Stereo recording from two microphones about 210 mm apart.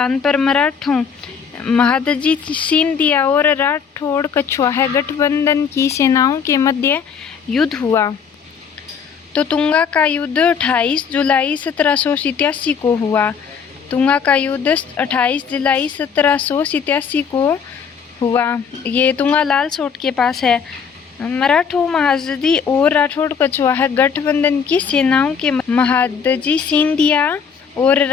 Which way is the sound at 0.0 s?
5° left (ahead or behind).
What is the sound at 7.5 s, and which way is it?
Speech, centre (ahead or behind).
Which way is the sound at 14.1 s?
5° left (ahead or behind).